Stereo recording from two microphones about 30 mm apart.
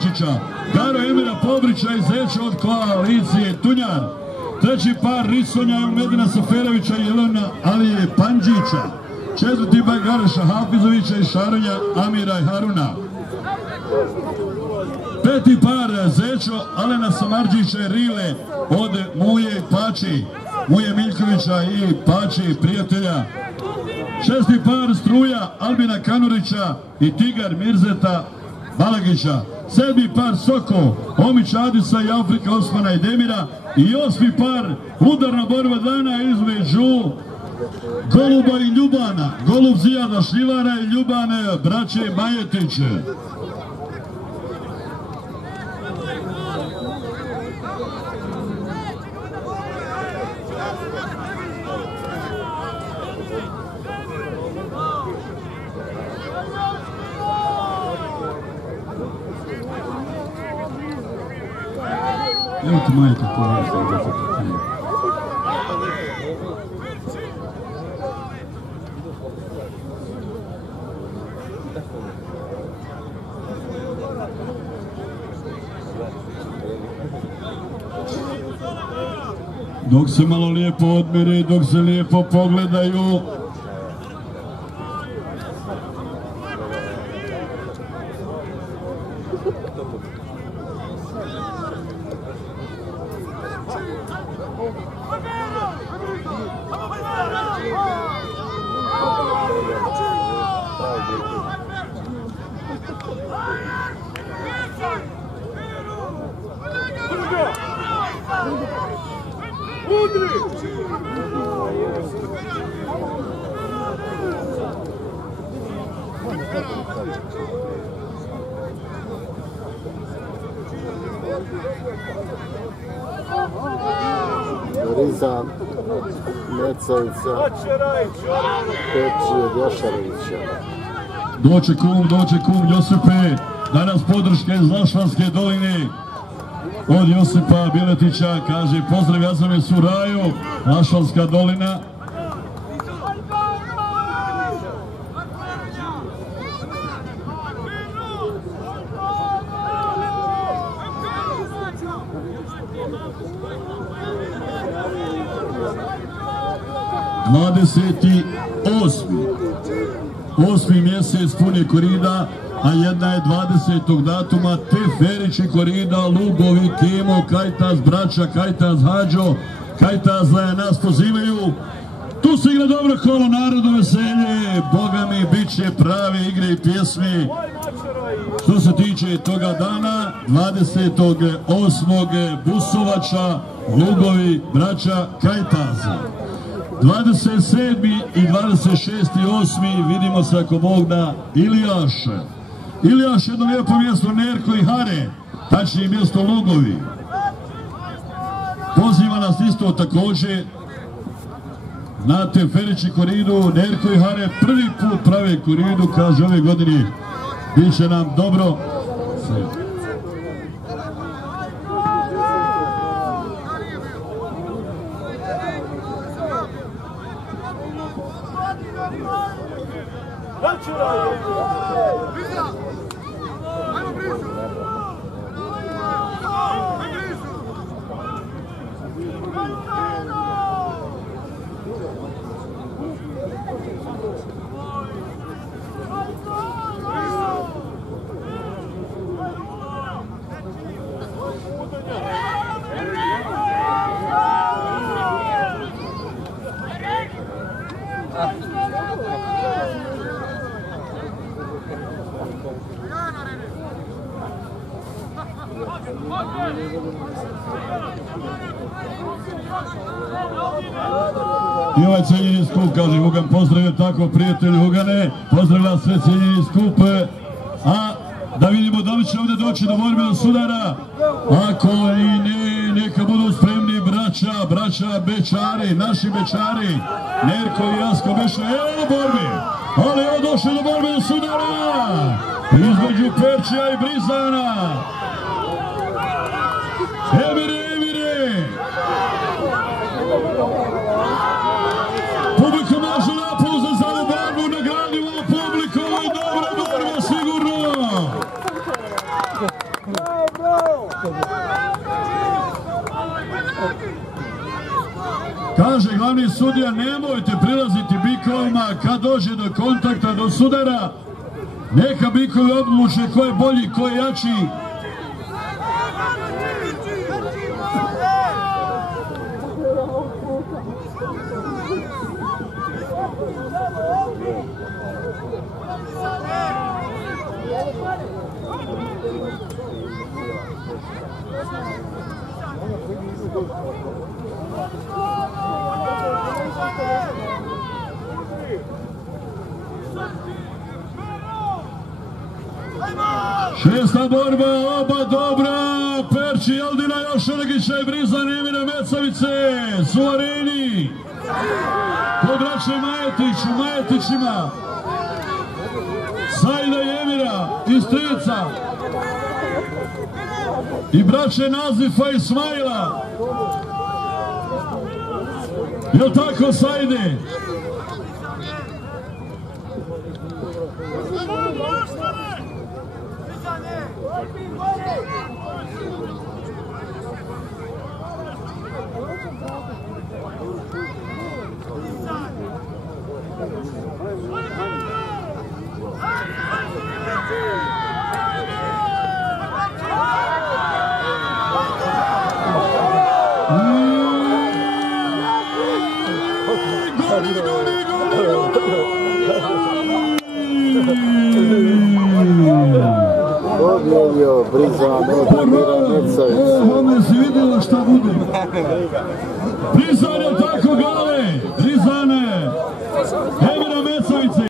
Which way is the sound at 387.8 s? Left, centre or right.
Centre.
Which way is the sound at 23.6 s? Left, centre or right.
Centre.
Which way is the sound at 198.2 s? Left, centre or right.
Left.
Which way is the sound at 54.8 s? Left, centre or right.
Centre.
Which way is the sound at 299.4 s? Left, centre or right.
Centre.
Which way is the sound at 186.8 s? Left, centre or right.
Left.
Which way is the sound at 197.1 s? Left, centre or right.
Centre.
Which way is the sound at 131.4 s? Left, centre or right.
Left.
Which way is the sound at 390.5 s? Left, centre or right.
Centre.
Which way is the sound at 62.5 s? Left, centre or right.
Left.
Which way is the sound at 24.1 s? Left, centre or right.
Left.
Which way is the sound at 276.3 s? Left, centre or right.
Left.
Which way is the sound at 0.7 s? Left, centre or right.
Left.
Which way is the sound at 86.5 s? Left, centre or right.
Centre.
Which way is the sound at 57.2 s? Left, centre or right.
Centre.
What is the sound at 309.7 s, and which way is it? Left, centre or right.
A man's voice, centre.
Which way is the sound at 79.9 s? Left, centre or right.
Left.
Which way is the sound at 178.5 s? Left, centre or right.
Left.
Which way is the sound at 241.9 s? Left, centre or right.
Centre.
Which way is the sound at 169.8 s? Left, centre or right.
Left.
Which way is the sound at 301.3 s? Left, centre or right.
Centre.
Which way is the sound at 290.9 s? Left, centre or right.
Centre.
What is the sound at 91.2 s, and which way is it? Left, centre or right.
Vehicle, centre.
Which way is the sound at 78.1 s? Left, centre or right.
Centre.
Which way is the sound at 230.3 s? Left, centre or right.
Centre.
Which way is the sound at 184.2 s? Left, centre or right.
Left.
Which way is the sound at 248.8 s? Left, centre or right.
Centre.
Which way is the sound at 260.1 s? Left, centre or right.
Centre.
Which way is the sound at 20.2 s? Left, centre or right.
Centre.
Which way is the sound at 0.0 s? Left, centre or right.
Centre.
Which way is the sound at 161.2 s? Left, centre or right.
Left.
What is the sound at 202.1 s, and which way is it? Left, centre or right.
A man's voice, left.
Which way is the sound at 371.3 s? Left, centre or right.
Centre.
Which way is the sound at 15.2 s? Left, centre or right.
Left.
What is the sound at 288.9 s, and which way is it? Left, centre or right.
Run, centre.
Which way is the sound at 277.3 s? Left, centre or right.
Left.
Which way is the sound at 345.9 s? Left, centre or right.
Centre.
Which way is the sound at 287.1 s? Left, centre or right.
Left.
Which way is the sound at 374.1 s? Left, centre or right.
Centre.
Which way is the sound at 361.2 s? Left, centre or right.
Left.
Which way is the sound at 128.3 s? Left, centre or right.
Centre.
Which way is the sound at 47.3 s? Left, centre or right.
Centre.